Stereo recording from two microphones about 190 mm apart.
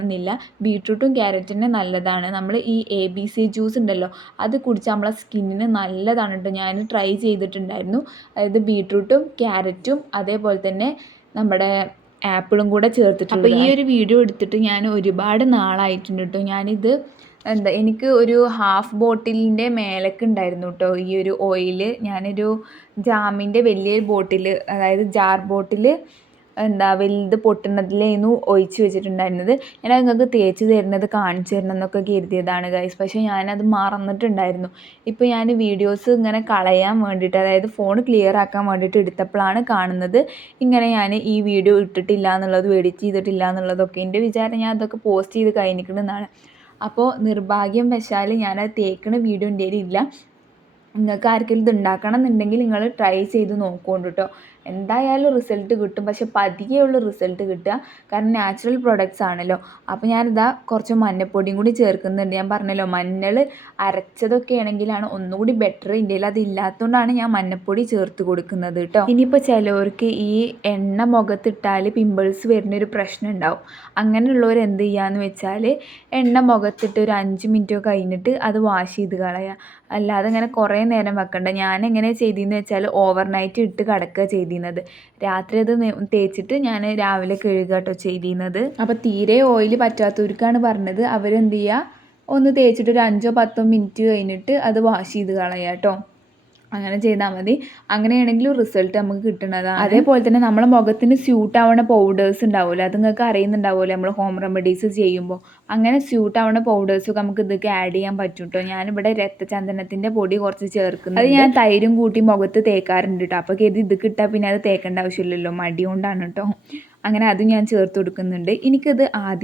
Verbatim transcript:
ന്നില്ല. ബീട്രൂട്ടും ക്യാരറ്റിന് നല്ലതാണ്. നമ്മൾ ഈ എ ബി സി ജ്യൂസ് ഉണ്ടല്ലോ അത് കുടിച്ചാൽ നമ്മളെ സ്കിന്നിന് നല്ലതാണ് കേട്ടോ. ഞാൻ ട്രൈ ചെയ്തിട്ടുണ്ടായിരുന്നു. അതായത് ബീട്രൂട്ടും ക്യാരറ്റും അതേപോലെ തന്നെ നമ്മുടെ ആപ്പിളും കൂടെ ചേർത്തിട്ടുണ്ട്. അപ്പോൾ ഈ ഒരു വീഡിയോ എടുത്തിട്ട് ഞാൻ ഒരുപാട് നാളായിട്ടുണ്ട് കേട്ടോ. ഞാനിത് എന്താ എനിക്ക് ഒരു ഹാഫ് ബോട്ടിലിൻ്റെ മേലേക്ക് ഉണ്ടായിരുന്നു കേട്ടോ ഈ ഒരു ഓയിൽ. ഞാനൊരു ജാമിൻ്റെ വലിയൊരു ബോട്ടിൽ, അതായത് ജാർ ബോട്ടിൽ എന്താ വലുത് പൊട്ടുന്നതിലായിരുന്നു ഒഴിച്ച് വെച്ചിട്ടുണ്ടായിരുന്നത്. ഞാൻ നിങ്ങൾക്ക് തേച്ച് തരുന്നത് കാണിച്ചു തരണം എന്നൊക്കെ കരുതിയതാണ് ഗൈസ്. പക്ഷേ ഞാനത് മറന്നിട്ടുണ്ടായിരുന്നു. ഇപ്പോൾ ഞാൻ വീഡിയോസ് ഇങ്ങനെ കളയാൻ വേണ്ടിയിട്ട്, അതായത് ഫോൺ ക്ലിയർ ആക്കാൻ വേണ്ടിയിട്ട് എടുത്തപ്പോഴാണ് കാണുന്നത് ഇങ്ങനെ ഞാൻ ഈ വീഡിയോ ഇട്ടിട്ടില്ല എന്നുള്ളത്, എഡിറ്റ് ചെയ്തിട്ടില്ല എന്നുള്ളതൊക്കെ. എൻ്റെ വിചാരം ഞാൻ അതൊക്കെ പോസ്റ്റ് ചെയ്ത് കഴിഞ്ഞിരിക്കണമെന്നാണ്. അപ്പോൾ നിർഭാഗ്യം വശാൽ ഞാനത് തേക്കണ വീഡിയോ എൻ്റെ ഇല്ല. നിങ്ങൾക്ക് ആർക്കെങ്കിലും ഇത് ഉണ്ടാക്കണം എന്നുണ്ടെങ്കിൽ നിങ്ങൾ ട്രൈ ചെയ്ത് നോക്കുകൊണ്ട് കേട്ടോ. എന്തായാലും റിസൾട്ട് കിട്ടും. പക്ഷെ പതിയെയുള്ള റിസൾട്ട് കിട്ടുക, കാരണം നാച്ചുറൽ പ്രൊഡക്ട്സ് ആണല്ലോ. അപ്പോൾ ഞാനിതാ കുറച്ച് മഞ്ഞൾപ്പൊടിയും കൂടി ചേർക്കുന്നുണ്ട്. ഞാൻ പറഞ്ഞല്ലോ മഞ്ഞൾ അരച്ചതൊക്കെ ആണെങ്കിലാണ് ഒന്നുകൂടി ബെറ്റർ. ഇന്ത്യയിൽ അത് ഇല്ലാത്തതുകൊണ്ടാണ് ഞാൻ മഞ്ഞൾപ്പൊടി ചേർത്ത് കൊടുക്കുന്നത് കേട്ടോ. ഇനിയിപ്പോൾ ചിലവർക്ക് ഈ എണ്ണ മുഖത്തിട്ടാൽ പിമ്പിൾസ് വരുന്നൊരു പ്രശ്നം ഉണ്ടാവും. അങ്ങനെയുള്ളവർ എന്ത് ചെയ്യാന്ന് വെച്ചാൽ എണ്ണ മുഖത്തിട്ട് ഒരു അഞ്ച് മിനിറ്റ് കഴിഞ്ഞിട്ട് അത് വാഷ് ചെയ്ത് കളയുക. അല്ലാതെ ഇങ്ങനെ കുറേ നേരം വെക്കണ്ട. ഞാൻ എങ്ങനെ ചെയ്തതെന്ന് വെച്ചാൽ ഓവർനൈറ്റ് ഇട്ട് കിടക്കുക ചെയ്തിരുന്നത്. രാത്രി അത് തേച്ചിട്ട് ഞാൻ രാവിലെ കഴുകുക കേട്ടോ ചെയ്തിരുന്നത്. അപ്പോൾ തീരെ ഓയിൽ പറ്റാത്തവർക്കാണ് പറഞ്ഞത്, അവരെന്ത് ചെയ്യുക, ഒന്ന് തേച്ചിട്ട് ഒരു അഞ്ചോ പത്തോ മിനിറ്റ് കഴിഞ്ഞിട്ട് അത് വാഷ് ചെയ്ത് കളയുക കേട്ടോ. അങ്ങനെ ചെയ്താൽ മതി. അങ്ങനെയാണെങ്കിലും റിസൾട്ട് നമുക്ക് കിട്ടുന്നതാണ്. അതേപോലെ തന്നെ നമ്മളെ മുഖത്തിന് സ്യൂട്ട് ആവുന്ന പൗഡേഴ്സ് ഉണ്ടാവുമല്ലോ, അത് നിങ്ങൾക്ക് അറിയുന്നുണ്ടാവുമല്ലോ നമ്മൾ ഹോം റെമഡീസ് ചെയ്യുമ്പോൾ. അങ്ങനെ സ്യൂട്ട് ആവുന്ന പൗഡേഴ്സൊക്കെ നമുക്ക് ഇതൊക്കെ ആഡ് ചെയ്യാൻ പറ്റും കേട്ടോ. ഞാനിവിടെ രക്തചന്ദനത്തിൻ്റെ പൊടി കുറച്ച് ചേർക്കുന്നത്. അത് ഞാൻ തൈരും കൂട്ടി മുഖത്ത് തേക്കാറുണ്ട് കേട്ടോ. അപ്പോൾ കരുതി ഇത് കിട്ടാൽ പിന്നെ അത് തേക്കേണ്ട ആവശ്യമില്ലല്ലോ, മടി കൊണ്ടാണ് കേട്ടോ. അങ്ങനെ അതും ഞാൻ ചേർത്ത് കൊടുക്കുന്നുണ്ട്. എനിക്കത് ആദ്യം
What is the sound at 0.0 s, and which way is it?
A woman's voice, 25° right (ahead or behind).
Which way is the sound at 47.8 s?
15° right (ahead or behind).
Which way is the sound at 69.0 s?
10° right (ahead or behind).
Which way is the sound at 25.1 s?
25° right (ahead or behind).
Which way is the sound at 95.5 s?
15° right (ahead or behind).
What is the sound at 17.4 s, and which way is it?
A woman's voice, 10° right (ahead or behind).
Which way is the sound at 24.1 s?
45° right (ahead or behind).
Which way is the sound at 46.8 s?
20° right (ahead or behind).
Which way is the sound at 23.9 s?
25° right (ahead or behind).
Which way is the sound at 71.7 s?
10° right (ahead or behind).